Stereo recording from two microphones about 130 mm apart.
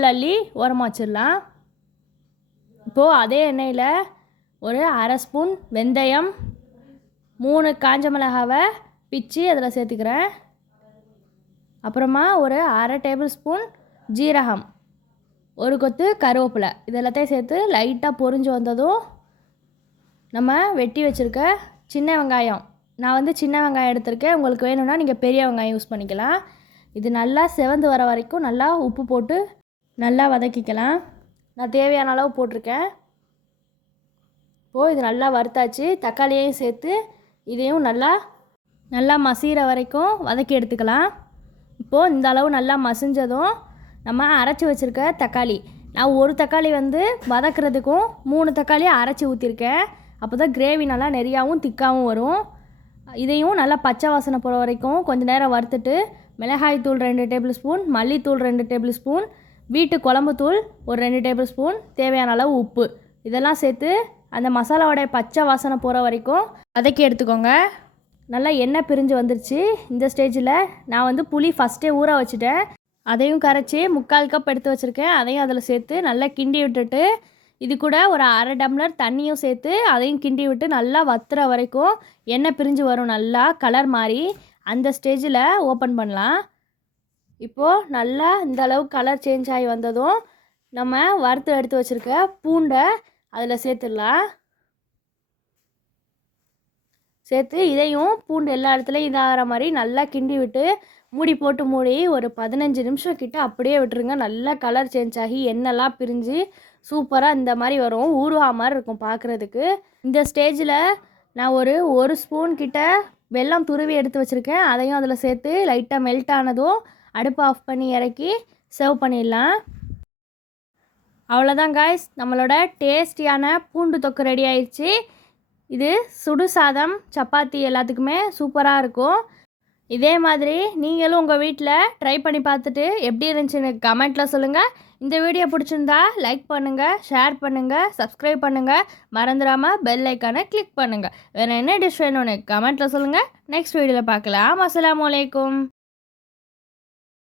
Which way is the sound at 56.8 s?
15° left (ahead or behind).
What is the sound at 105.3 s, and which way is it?
A woman's voice, 30° left (ahead or behind).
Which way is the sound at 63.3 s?
25° left (ahead or behind).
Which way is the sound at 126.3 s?
20° left (ahead or behind).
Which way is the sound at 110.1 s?
40° left (ahead or behind).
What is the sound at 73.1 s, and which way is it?
A woman's voice, 35° left (ahead or behind).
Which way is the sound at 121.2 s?
35° left (ahead or behind).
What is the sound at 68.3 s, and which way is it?
A woman's voice, 20° left (ahead or behind).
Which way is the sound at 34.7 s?
35° left (ahead or behind).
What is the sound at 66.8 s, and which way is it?
Speech, 80° left.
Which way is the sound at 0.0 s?
35° left (ahead or behind).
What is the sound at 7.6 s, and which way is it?
A woman's voice, 35° left (ahead or behind).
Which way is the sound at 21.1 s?
35° left (ahead or behind).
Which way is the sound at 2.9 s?
35° left (ahead or behind).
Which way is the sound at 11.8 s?
40° left (ahead or behind).